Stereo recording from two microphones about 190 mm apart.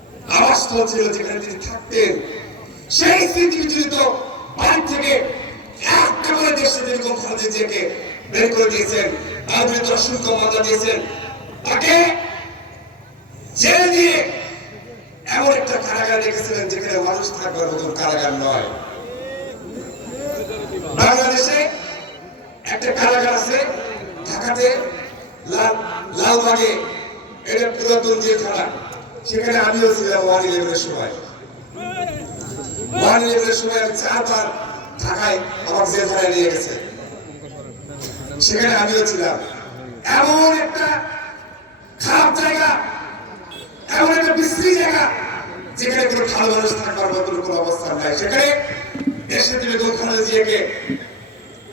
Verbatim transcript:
আবাসস্থল ছিল যেখানে তিনি থাকতেন। সেই স্মৃতি বিচলিত বাড়ি থেকে একটা করে দেশে যেরকম খালেদা জিয়াকে বের করে দিয়েছেন, তার বিরুদ্ধে অসংখ্য মামলা দিয়েছেন, তাকে জেলে দিয়ে এমন একটা কারাগার রেখেছিলেন যেখানে মানুষ থাকবার মতন কারাগার নয়। বাংলাদেশে একটা কারাগার আছে ঢাকাতে, লালবাগে, এটা পুরাতন জেলখানা। সেখানে আমিও ছিলাম ওয়ান ইলেভেনের সময়। ওয়ান ইলেভেনের সময় আমি চারবার ঢাকায় আমার জেলখানায় নিয়ে গেছে, সেখানে আমিও ছিলাম। এমন একটা খারাপ জায়গা, এমন একটা বিশ্রী জায়গা যেখানে কোনো ভালো মানুষ থাকবার মতো কোনো অবস্থা নাই। সেখানে দেশে তুমি খালেদা জিয়াকে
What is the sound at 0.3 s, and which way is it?
A man's voice, 60° left (ahead or behind).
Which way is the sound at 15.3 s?
60° left (ahead or behind).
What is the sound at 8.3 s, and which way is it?
A man's voice, 60° left (ahead or behind).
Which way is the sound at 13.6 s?
60° left (ahead or behind).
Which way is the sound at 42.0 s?
60° left (ahead or behind).